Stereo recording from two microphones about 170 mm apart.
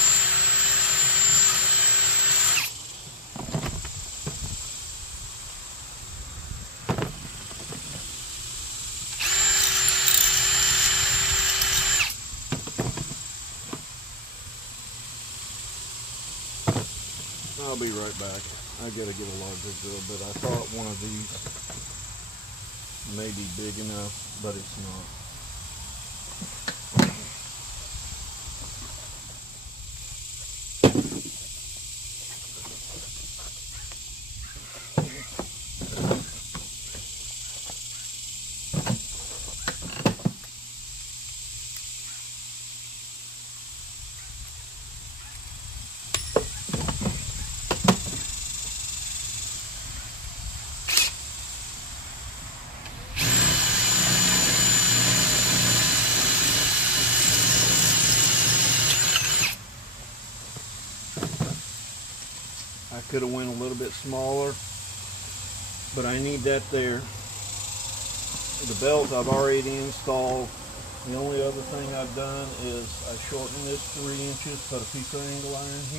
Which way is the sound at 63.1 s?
20° left (ahead or behind).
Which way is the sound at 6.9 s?
Centre (ahead or behind).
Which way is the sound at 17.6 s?
30° left (ahead or behind).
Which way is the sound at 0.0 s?
10° right (ahead or behind).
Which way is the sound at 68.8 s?
15° left (ahead or behind).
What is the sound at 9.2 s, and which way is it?
Drill, centre (ahead or behind).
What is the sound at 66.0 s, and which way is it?
Speech, 40° left (ahead or behind).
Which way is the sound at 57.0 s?
5° right (ahead or behind).